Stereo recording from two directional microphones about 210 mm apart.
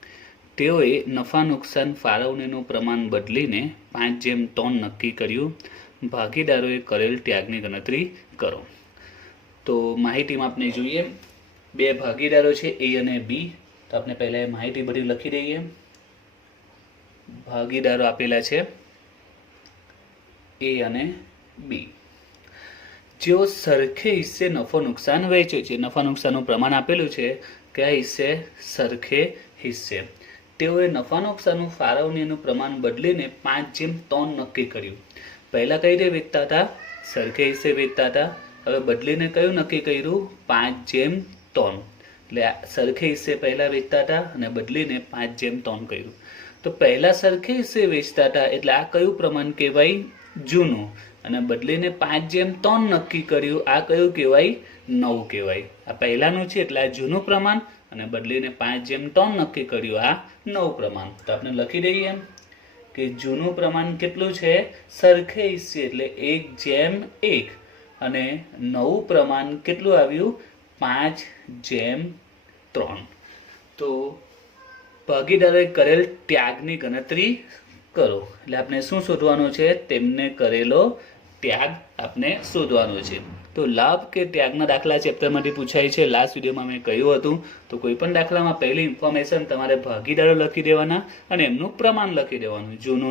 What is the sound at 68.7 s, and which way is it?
Speech, 50° left (ahead or behind).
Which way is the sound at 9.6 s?
40° left (ahead or behind).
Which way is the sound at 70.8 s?
50° left (ahead or behind).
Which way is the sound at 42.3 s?
45° left (ahead or behind).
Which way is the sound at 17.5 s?
50° left (ahead or behind).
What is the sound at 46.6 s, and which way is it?
A man's voice, 45° left (ahead or behind).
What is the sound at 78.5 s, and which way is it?
Speech, 50° left (ahead or behind).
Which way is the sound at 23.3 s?
45° left (ahead or behind).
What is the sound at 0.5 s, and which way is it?
Speech, 40° left (ahead or behind).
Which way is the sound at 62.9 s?
55° left (ahead or behind).